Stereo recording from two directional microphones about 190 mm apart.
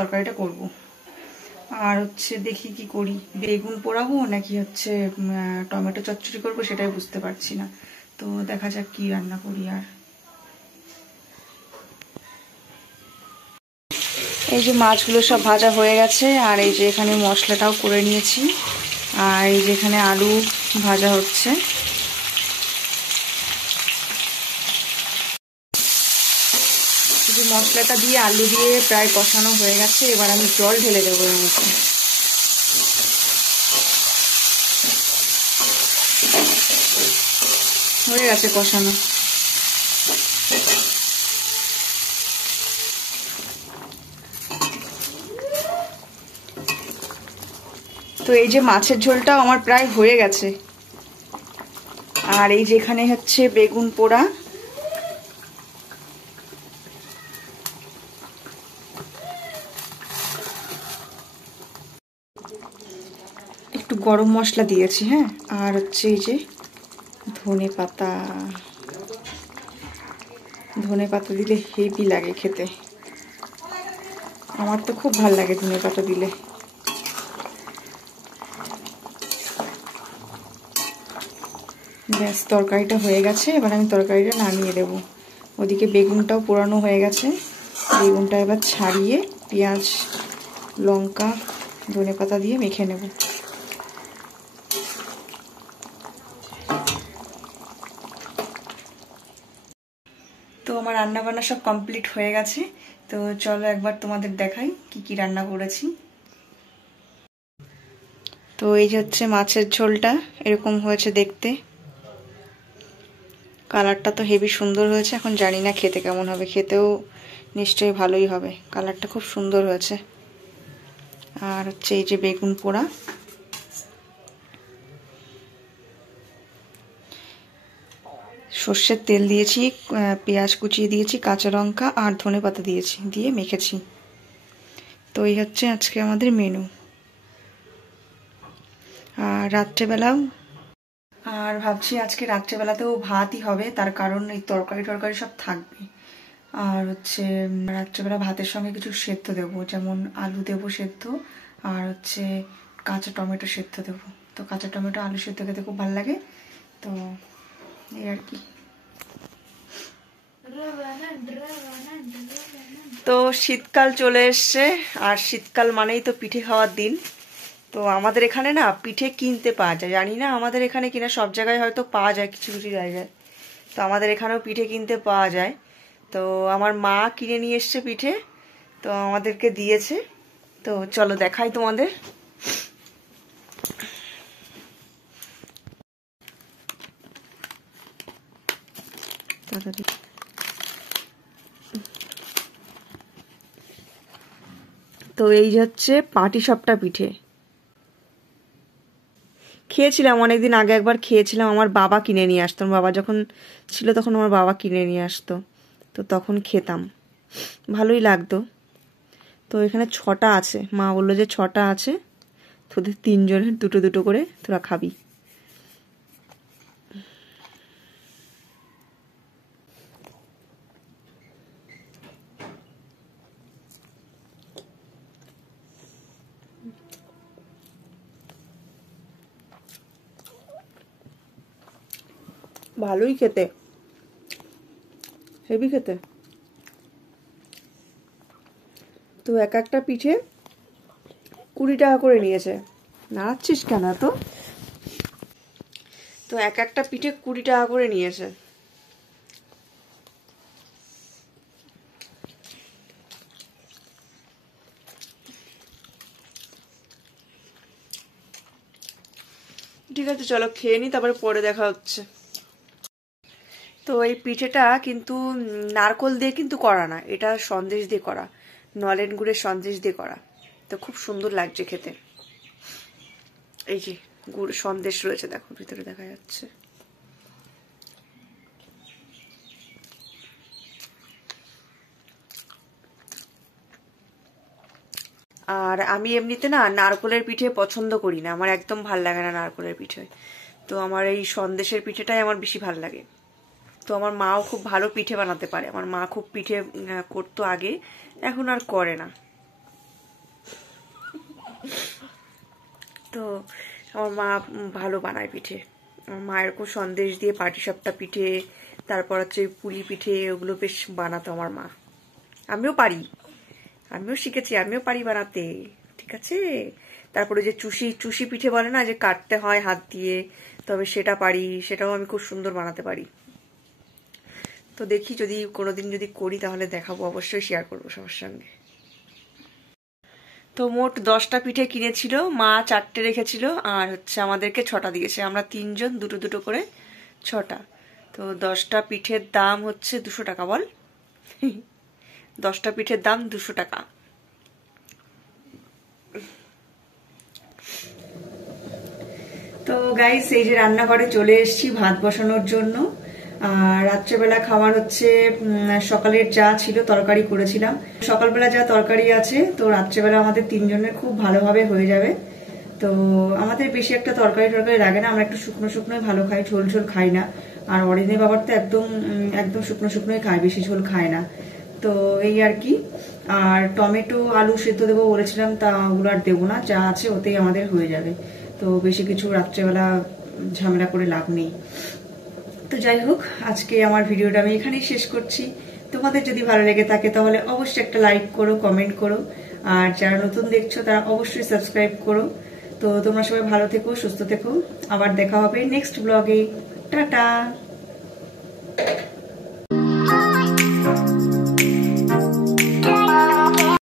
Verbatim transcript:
তরকারিটা করব। আর হচ্ছে দেখি কি করি, বেগুন পোড়াবো নাকি হচ্ছে টমেটো চচ্চড়ি করবো সেটাই বুঝতে পারছি না। তো দেখা যাক কি রান্না করি। আর এই যে মাছগুলো সব ভাজা হয়ে গেছে, আর এই যে এখানে মশলাটাও করে নিয়েছি, আর এই যে এখানে আলু ভাজা হচ্ছে। মশলাটা দিয়ে আলু দিয়ে প্রায় কষানো হয়ে গেছে, এবার আমি জল ঢেলে দেবো এর মধ্যে। হয়ে গেছে কষানো। তো এই যে মাছের ঝোলটাও আমার প্রায় হয়ে গেছে, আর এই যে এখানে হচ্ছে বেগুন পোড়া, একটু গরম মশলা দিয়েছি, হ্যাঁ, আর হচ্ছে এই যে ধনে পাতা, ধনে পাতা দিলে হেভি লাগে খেতে, আমার তো খুব ভালো লাগে ধনে পাতা দিলে। ব্যাস তরকারিটা হয়ে গেছে, এবার আমি তরকারিটা নামিয়ে দেব। ওদিকে বেগুনটাও পোড়ানো হয়ে গেছে, বেগুনটা এবার ছাড়িয়ে পেঁয়াজ লঙ্কা ধনে পাতা দিয়ে মেখে নেব। তো আমার রান্না বান্না সব কমপ্লিট হয়ে গেছে, তো চলো একবার তোমাদের দেখাই কি কি রান্না করেছি। তো এই যে হচ্ছে মাছের ঝোলটা এরকম হয়েছে দেখতে, কালারটা তো হেভি সুন্দর হয়েছে। এখন জানি না খেতে কেমন হবে, খেতেও নিশ্চয়ই ভালোই হবে, কালারটা খুব সুন্দর হয়েছে। আর হচ্ছে এই যে বেগুন পোড়া, সর্ষের তেল দিয়েছি, পেঁয়াজ কুচিয়ে দিয়েছি, কাঁচা লঙ্কা আর ধনে পাতা দিয়েছি, দিয়ে মেখেছি। তো এই হচ্ছে আজকে আমাদের মেনু। আর রাত্রেবেলাও আর ভাবছি আজকে রাত্রেবেলাতেও ভাতই হবে, তার কারণ এই তরকারি টরকারি সব থাকবে। আর হচ্ছে রাত্রেবেলা ভাতের সঙ্গে কিছু সেদ্ধ দেবো, যেমন আলু দেবো সেদ্ধ, আর হচ্ছে কাঁচা টমেটো সেদ্ধ দেবো। তো কাঁচা টমেটো আলু সেদ্ধ খেতে খুব ভালো লাগে, তো এই আর কি। তো শীতকাল চলে এসছে, আর শীতকাল মানেই তো পিঠে খাওয়ার দিন। তো আমাদের এখানে না পিঠে কিনতে পাওয়া যায়, জানি না আমাদের এখানে কিনা, সব জায়গায় হয়তো পাওয়া যায় কিছু কিছু জায়গায়। তো আমাদের এখানেও পিঠে কিনতে পাওয়া যায়। তো আমার মা কিনে নিয়ে এসছে পিঠে, তো আমাদেরকে দিয়েছে। তো চলো দেখাই তোমাদের। তো এই হচ্ছে পাটিসাপটা পিঠে, খেয়েছিলাম অনেকদিন আগে, একবার খেয়েছিলাম। আমার বাবা কিনে নিয়ে আসতো, বাবা যখন ছিল তখন আমার বাবা কিনে নিয়ে আসতো, তো তখন খেতাম, ভালোই লাগতো। তো এখানে ছটা আছে, মা বললো যে ছটা আছে, তোদের তিনজনের দুটো দুটো করে তোরা খাবি। ভালোই খেতে, হেভি খেতে। তো এক একটা পিঠে কুড়ি টাকা করে নিয়েছে। নাড়াচ্ছিস কেন তো? তো এক একটা পিঠে কুড়ি টাকা করে নিয়েছে। ঠিক আছে, চলো খেয়ে নি, তারপরে পরে দেখা হচ্ছে। তো এই পিঠেটা কিন্তু নারকোল দিয়ে কিন্তু করা না, এটা সন্দেশ দিয়ে করা, নলেন গুড়ের সন্দেশ দিয়ে করা। তো খুব সুন্দর লাগছে খেতে। এই যে গুড় সন্দেশ রয়েছে, দেখো ভিতরে দেখা যাচ্ছে। আর আমি এমনিতে না নারকোলের পিঠে পছন্দ করি না, আমার একদম ভাল লাগে না নারকোলের পিঠে। তো আমার এই সন্দেশের পিঠেটাই আমার বেশি ভাল লাগে। তো আমার মাও খুব ভালো পিঠে বানাতে পারে, আমার মা খুব পিঠে করতো আগে, এখন আর করে না। তো আমার মা ভালো বানায় পিঠে। আমার মা এরকম সন্দেশ দিয়ে পাটিসাপটা পিঠে, তারপর হচ্ছে পুলি পিঠে, ওগুলো বেশ বানাতো আমার মা। আমিও পারি, আমিও শিখেছি, আমিও পারি বানাতে, ঠিক আছে। তারপরে যে চুষি চুষি পিঠে বলে না, যে কাটতে হয় হাত দিয়ে, তবে সেটা পারি, সেটাও আমি খুব সুন্দর বানাতে পারি। তো দেখি যদি কোনোদিন যদি করি তাহলে দেখাবো, অবশ্যই শেয়ার করবো সবার সঙ্গে। তো মোট দশটা পিঠে কিনেছিল মা, চারটে রেখেছিল, আর হচ্ছে আমাদেরকে ছটা দিয়েছে। আমরা তিনজন দুটো দুটো করে ছটা। তো দশটা পিঠের দাম হচ্ছে দুশো টাকা। বল, দশটা পিঠের দাম দুশো টাকা। তো গাইস, এই যে রান্নাঘরে চলে এসেছি ভাত বসানোর জন্য। আর রাত্রেবেলা খাবার হচ্ছে সকালের যা ছিল তরকারি করেছিলাম, সকালবেলা যা তরকারি আছে, তো রাত্রেবেলা আমাদের তিনজনের খুব ভালোভাবে হয়ে যাবে। তো আমাদের বেশি একটা তরকারি টরকারি লাগে না, আমরা একটু শুকনো শুকনোই ভালো খাই, ঝোল ঝোল খাই না। আর অরিনের বাবার তো একদম একদম শুকনো শুকনোই খায়, বেশি ঝোল খায় না। তো এই আর কি। আর টমেটো আলু সেদ্ধ দেবো বলেছিলাম, তা ওগুলো আর দেবো না, যা আছে ওতেই আমাদের হয়ে যাবে। তো বেশি কিছু রাত্রেবেলা ঝামেলা করে লাভ নেই। তো যাই হোক, আজকে আমার ভিডিওটা আমি এখানেই শেষ করছি। তোমাদের যদি ভালো লেগে থাকে তাহলে অবশ্যই একটা লাইক করো, কমেন্ট করো, আর যারা নতুন দেখছো তারা অবশ্যই সাবস্ক্রাইব করো। তো তোমরা সবাই ভালো থেকো, সুস্থ থেকো। আবার দেখা হবে নেক্সট ব্লগে। টাটা।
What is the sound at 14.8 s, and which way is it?
Speech, centre (ahead or behind).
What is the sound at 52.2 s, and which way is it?
Speech, 10° left (ahead or behind).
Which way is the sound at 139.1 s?
5° left (ahead or behind).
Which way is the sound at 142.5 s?
10° left (ahead or behind).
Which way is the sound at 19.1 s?
Centre (ahead or behind).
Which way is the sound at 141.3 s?
10° left (ahead or behind).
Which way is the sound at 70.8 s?
Centre (ahead or behind).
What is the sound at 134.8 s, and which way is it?
Speech, 5° left (ahead or behind).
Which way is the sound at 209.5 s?
10° right (ahead or behind).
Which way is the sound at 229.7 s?
Centre (ahead or behind).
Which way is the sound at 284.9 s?
15° left (ahead or behind).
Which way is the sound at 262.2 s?
30° right (ahead or behind).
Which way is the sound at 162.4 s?
10° left (ahead or behind).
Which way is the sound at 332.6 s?
10° left (ahead or behind).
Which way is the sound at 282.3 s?
15° left (ahead or behind).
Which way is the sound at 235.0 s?
Centre (ahead or behind).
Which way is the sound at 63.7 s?
5° left (ahead or behind).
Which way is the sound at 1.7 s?
10° left (ahead or behind).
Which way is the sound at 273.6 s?
10° left (ahead or behind).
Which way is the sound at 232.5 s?
Centre (ahead or behind).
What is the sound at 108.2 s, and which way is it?
Speech, 5° left (ahead or behind).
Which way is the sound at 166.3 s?
5° left (ahead or behind).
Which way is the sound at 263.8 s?
10° left (ahead or behind).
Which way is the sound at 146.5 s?
10° left (ahead or behind).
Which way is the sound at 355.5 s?
Centre (ahead or behind).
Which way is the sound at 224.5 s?
10° right (ahead or behind).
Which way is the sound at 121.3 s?
Centre (ahead or behind).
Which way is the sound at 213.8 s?
Centre (ahead or behind).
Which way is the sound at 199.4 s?
10° right (ahead or behind).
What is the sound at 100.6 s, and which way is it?
Speech, 10° left (ahead or behind).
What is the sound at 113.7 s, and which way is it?
Speech, 5° left (ahead or behind).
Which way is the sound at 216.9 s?
Centre (ahead or behind).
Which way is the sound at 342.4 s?
10° left (ahead or behind).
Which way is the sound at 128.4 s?
5° left (ahead or behind).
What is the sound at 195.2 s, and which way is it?
Speech, 10° right (ahead or behind).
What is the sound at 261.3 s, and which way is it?
Speech, centre (ahead or behind).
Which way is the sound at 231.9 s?
Centre (ahead or behind).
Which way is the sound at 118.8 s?
Centre (ahead or behind).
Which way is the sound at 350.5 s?
5° left (ahead or behind).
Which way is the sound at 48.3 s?
Centre (ahead or behind).